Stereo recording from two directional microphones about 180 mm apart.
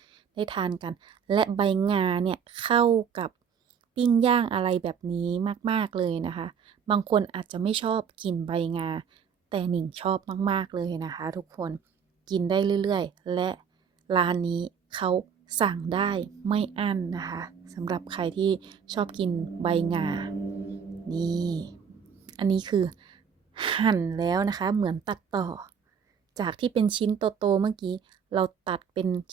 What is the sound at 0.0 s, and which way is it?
Speech, 25° right (ahead or behind).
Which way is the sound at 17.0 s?
20° right (ahead or behind).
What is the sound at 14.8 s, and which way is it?
A woman's voice, 30° right (ahead or behind).